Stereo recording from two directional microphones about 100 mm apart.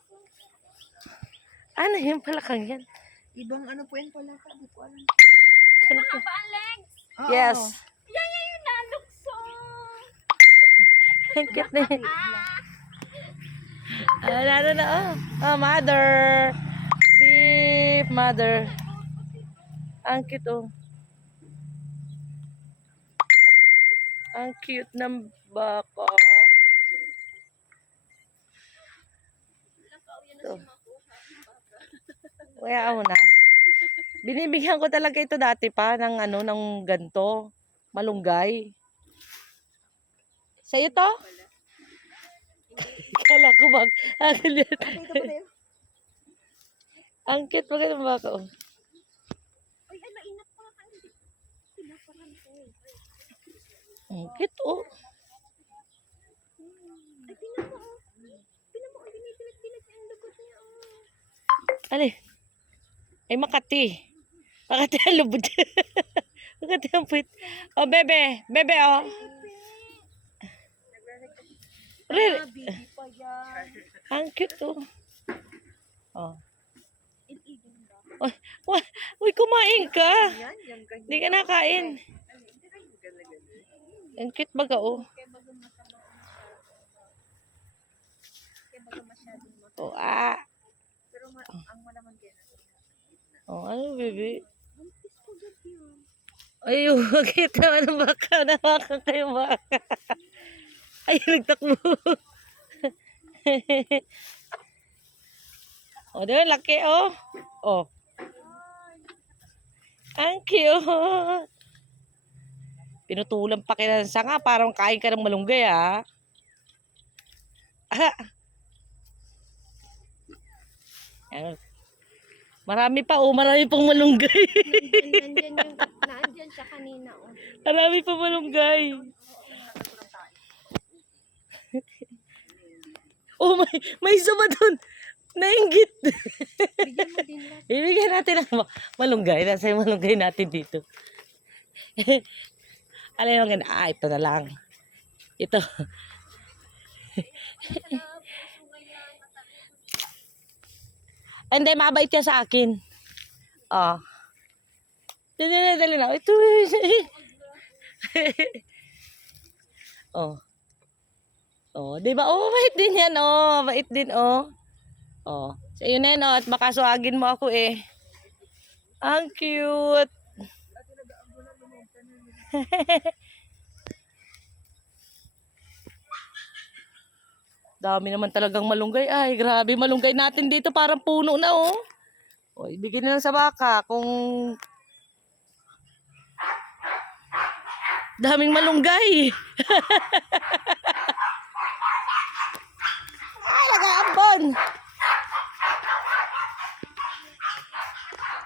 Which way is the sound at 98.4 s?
90° right.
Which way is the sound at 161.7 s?
45° right (ahead or behind).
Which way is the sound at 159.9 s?
40° right (ahead or behind).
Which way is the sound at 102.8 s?
80° right.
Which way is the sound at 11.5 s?
25° right (ahead or behind).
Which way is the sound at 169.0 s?
20° right (ahead or behind).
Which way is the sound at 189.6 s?
50° right (ahead or behind).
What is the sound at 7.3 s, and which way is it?
Speech, 30° right (ahead or behind).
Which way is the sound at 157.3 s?
20° right (ahead or behind).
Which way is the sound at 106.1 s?
90° right.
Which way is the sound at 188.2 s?
45° right (ahead or behind).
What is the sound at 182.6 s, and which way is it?
Speech, 40° right (ahead or behind).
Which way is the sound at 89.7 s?
90° right.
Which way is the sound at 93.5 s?
90° right.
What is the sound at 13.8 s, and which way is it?
Speech, 55° right (ahead or behind).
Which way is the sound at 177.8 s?
30° right (ahead or behind).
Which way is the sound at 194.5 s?
30° right (ahead or behind).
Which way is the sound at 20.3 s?
10° right (ahead or behind).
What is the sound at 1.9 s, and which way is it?
Speech, 25° right (ahead or behind).